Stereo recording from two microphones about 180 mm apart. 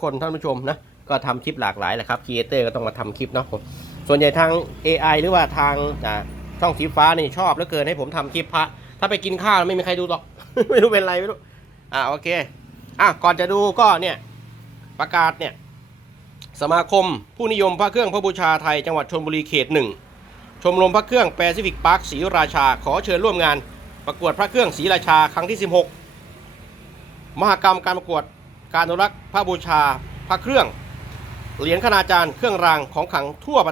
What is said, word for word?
คนท่านผู้ชมนะก็ทำคลิปหลากหลายแหละครับครีเอเตอร์ก็ต้องมาทำคลิปเนาะผมส่วนใหญ่ทาง เอ ไอ หรือว่าทางช่องสีฟ้านี่ชอบเหลือเกินให้ผมทำคลิปพระถ้าไปกินข้าวไม่มีใครดูหรอก ไม่รู้เป็นไรไม่รู้อ่าโอเคอ่ะก่อนจะดูก็เนี่ยประกาศเนี่ยสมาคมผู้นิยมพระเครื่องพระบูชาไทยจังหวัดชลบุรีเขตหนึ่งชมรมพระเครื่องแปซิฟิกพาร์คศรีราชาขอเชิญร่วมงานประกวดพระเครื่องศรีราชาครั้งที่สิบหกมหกรรมการประกวดการอนุรักษ์พระบูชาพระเครื่องเหรียญคณาจารย์เครื่องรางของขลังทั่ว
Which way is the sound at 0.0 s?
15° left (ahead or behind).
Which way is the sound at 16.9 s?
Centre (ahead or behind).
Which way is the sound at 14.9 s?
5° right (ahead or behind).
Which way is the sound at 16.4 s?
Centre (ahead or behind).